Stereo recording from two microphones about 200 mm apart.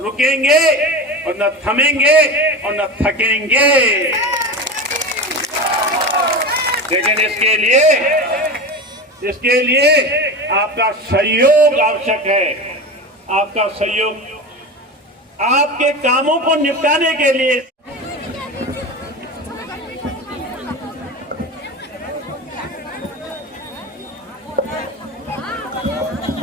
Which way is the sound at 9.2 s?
50° right (ahead or behind).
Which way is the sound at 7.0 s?
30° right (ahead or behind).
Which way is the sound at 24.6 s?
45° right (ahead or behind).